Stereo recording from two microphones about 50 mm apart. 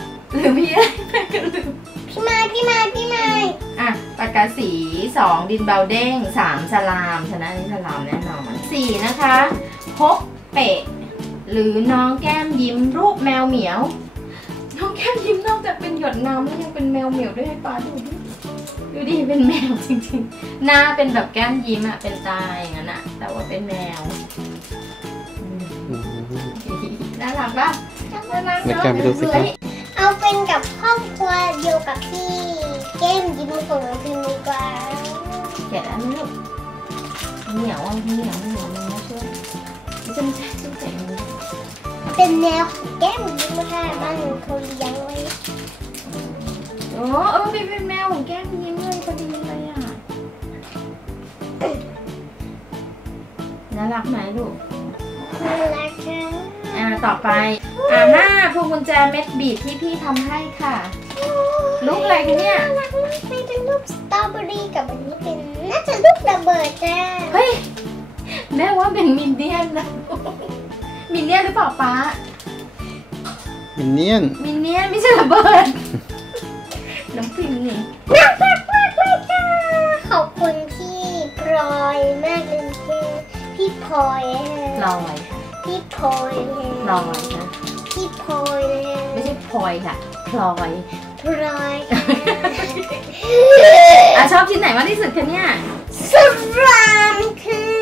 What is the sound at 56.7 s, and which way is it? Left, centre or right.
Music, centre.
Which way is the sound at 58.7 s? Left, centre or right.
Right.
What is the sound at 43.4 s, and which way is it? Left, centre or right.
A child's voice, centre.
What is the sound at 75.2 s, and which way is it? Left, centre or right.
Speech, centre.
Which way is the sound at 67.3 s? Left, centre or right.
Right.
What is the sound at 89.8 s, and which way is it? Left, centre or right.
Speech, centre.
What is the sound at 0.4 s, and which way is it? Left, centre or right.
Speech, centre.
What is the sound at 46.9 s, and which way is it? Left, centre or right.
Speech, centre.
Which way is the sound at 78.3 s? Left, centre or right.
Centre.